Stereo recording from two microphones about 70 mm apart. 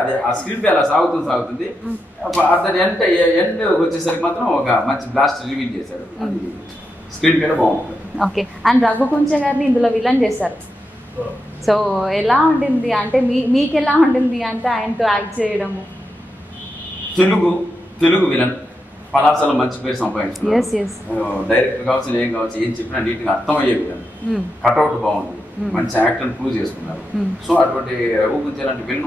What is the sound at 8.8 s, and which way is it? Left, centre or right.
A woman's voice, left.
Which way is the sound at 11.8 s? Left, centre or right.
Centre.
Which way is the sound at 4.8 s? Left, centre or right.
Centre.